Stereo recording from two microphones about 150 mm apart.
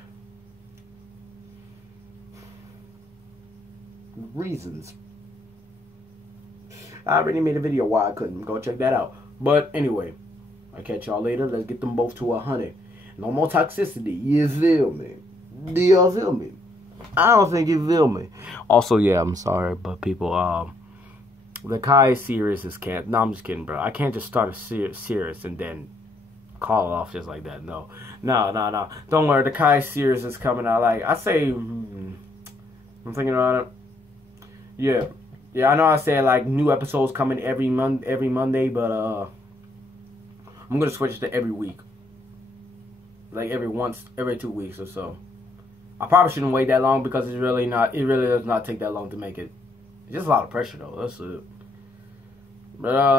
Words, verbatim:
Reasons. I already made a video why I couldn't. Go check that out. But anyway, I'll catch y'all later. Let's get them both to a hundred. No more toxicity. You feel me? Do y'all feel me? I don't think you feel me. Also, yeah, I'm sorry, but people, um, the Kai series is can't. No, I'm just kidding, bro. I can't just start a ser series and then call it off just like that. No, no, no, no. Don't worry. The Kai series is coming out. Like I say, hmm, I'm thinking about it. Yeah. Yeah, I know I said like new episodes coming every month, every Monday, but uh, I'm gonna switch to every week, like every once, every two weeks or so. I probably shouldn't wait that long because it's really not, it really does not take that long to make it. It's just a lot of pressure though. That's it. But uh.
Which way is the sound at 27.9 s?
20° right (ahead or behind).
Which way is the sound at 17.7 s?
25° right (ahead or behind).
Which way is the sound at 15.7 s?
20° right (ahead or behind).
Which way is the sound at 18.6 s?
5° left (ahead or behind).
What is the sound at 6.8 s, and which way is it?
Speech, 20° right (ahead or behind).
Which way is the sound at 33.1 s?
20° right (ahead or behind).